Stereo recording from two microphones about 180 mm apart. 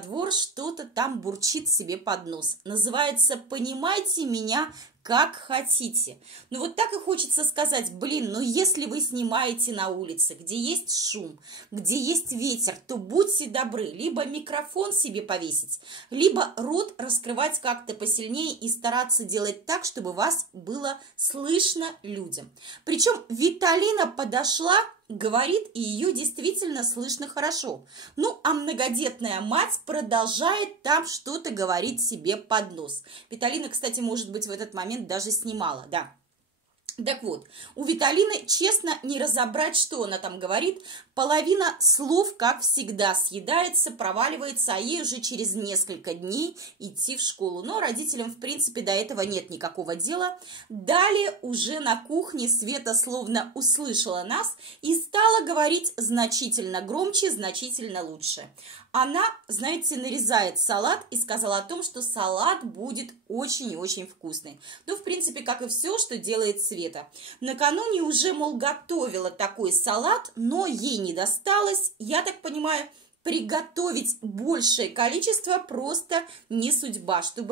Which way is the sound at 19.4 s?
20° right (ahead or behind).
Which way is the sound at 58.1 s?
35° right (ahead or behind).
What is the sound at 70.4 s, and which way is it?
A woman's voice, 15° right (ahead or behind).